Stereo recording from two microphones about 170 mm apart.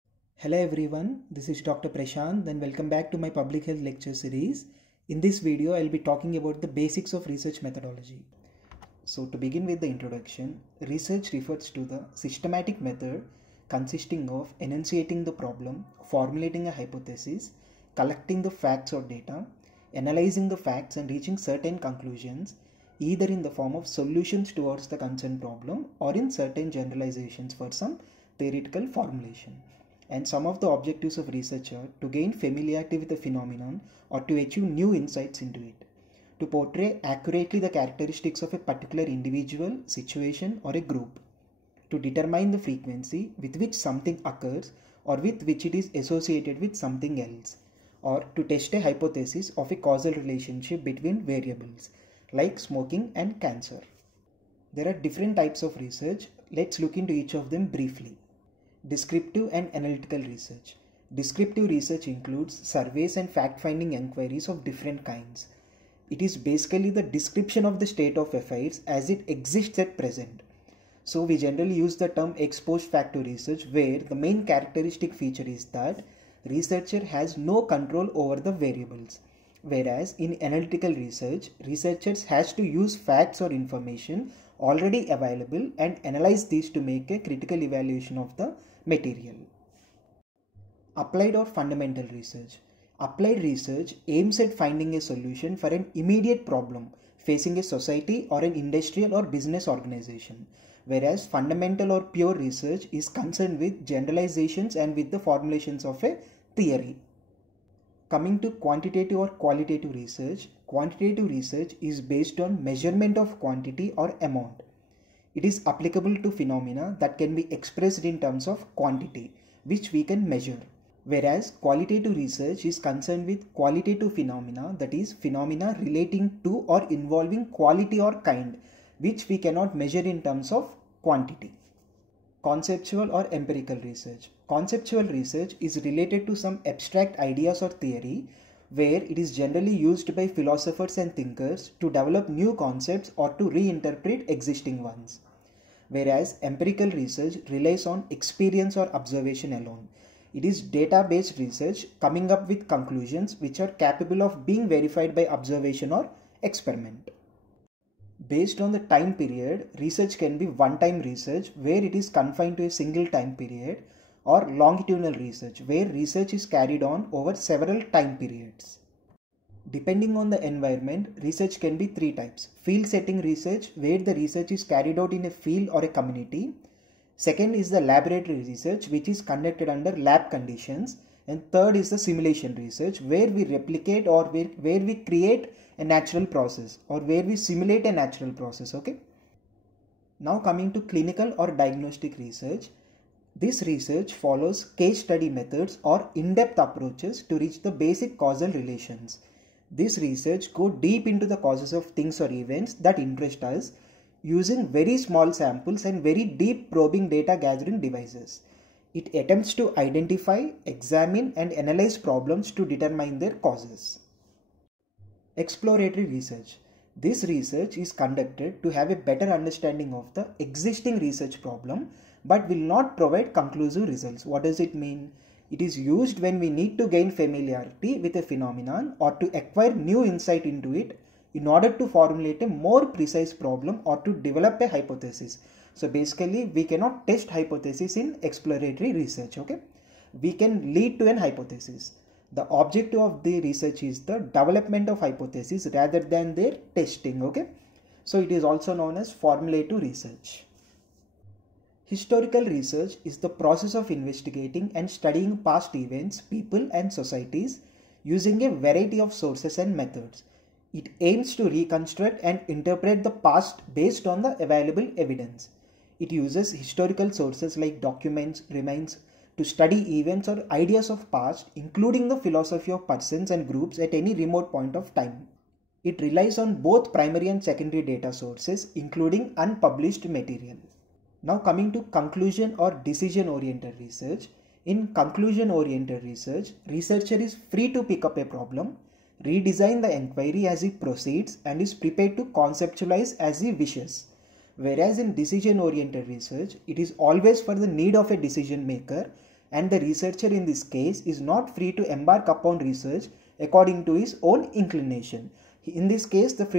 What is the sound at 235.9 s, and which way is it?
Speech, 20° right (ahead or behind).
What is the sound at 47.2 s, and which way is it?
Speech, 25° right (ahead or behind).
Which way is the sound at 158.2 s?
25° right (ahead or behind).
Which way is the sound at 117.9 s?
25° right (ahead or behind).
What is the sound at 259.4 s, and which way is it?
Speech, 20° right (ahead or behind).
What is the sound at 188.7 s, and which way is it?
Speech, 20° right (ahead or behind).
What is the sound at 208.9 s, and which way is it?
Speech, 30° right (ahead or behind).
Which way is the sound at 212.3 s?
20° right (ahead or behind).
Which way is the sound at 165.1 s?
20° right (ahead or behind).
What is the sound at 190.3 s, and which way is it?
Speech, 25° right (ahead or behind).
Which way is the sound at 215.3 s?
25° right (ahead or behind).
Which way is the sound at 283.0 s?
20° right (ahead or behind).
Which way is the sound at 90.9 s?
25° right (ahead or behind).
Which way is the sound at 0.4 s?
35° right (ahead or behind).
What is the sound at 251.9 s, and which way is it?
Speech, 25° right (ahead or behind).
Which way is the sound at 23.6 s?
25° right (ahead or behind).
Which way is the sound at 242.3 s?
25° right (ahead or behind).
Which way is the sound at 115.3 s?
25° right (ahead or behind).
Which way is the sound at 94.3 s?
25° right (ahead or behind).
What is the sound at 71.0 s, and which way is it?
Speech, 20° right (ahead or behind).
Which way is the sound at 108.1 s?
25° right (ahead or behind).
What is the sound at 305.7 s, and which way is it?
Speech, 25° right (ahead or behind).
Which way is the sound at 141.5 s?
25° right (ahead or behind).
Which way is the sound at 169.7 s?
25° right (ahead or behind).